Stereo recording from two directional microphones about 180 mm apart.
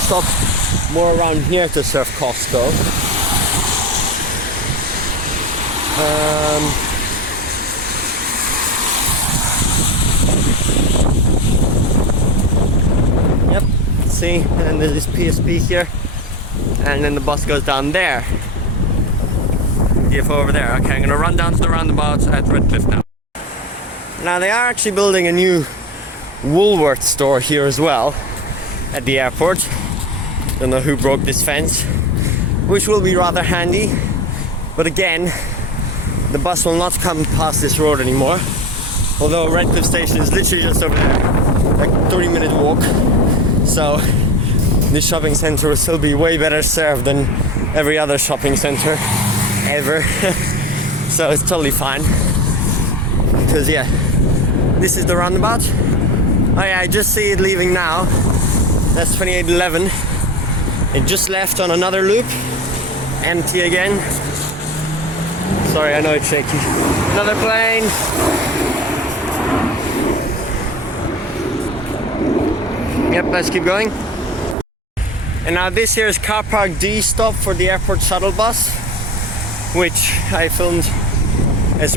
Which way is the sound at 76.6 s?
25° right (ahead or behind).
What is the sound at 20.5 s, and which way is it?
Speech, centre (ahead or behind).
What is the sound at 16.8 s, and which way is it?
Speech, 5° right (ahead or behind).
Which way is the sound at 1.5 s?
25° right (ahead or behind).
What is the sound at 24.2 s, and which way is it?
Speech, 5° left (ahead or behind).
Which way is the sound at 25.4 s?
25° right (ahead or behind).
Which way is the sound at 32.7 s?
10° right (ahead or behind).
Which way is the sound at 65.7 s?
10° right (ahead or behind).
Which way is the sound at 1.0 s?
40° right (ahead or behind).